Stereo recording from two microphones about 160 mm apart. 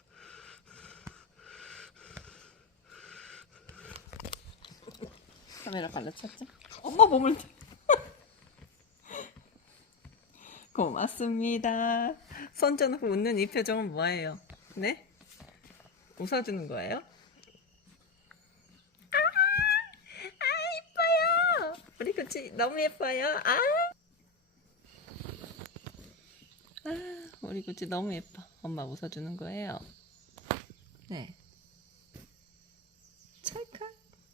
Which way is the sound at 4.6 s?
30° left (ahead or behind).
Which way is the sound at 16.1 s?
75° left (ahead or behind).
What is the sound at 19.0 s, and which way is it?
Wail, 75° left (ahead or behind).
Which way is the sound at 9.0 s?
55° left (ahead or behind).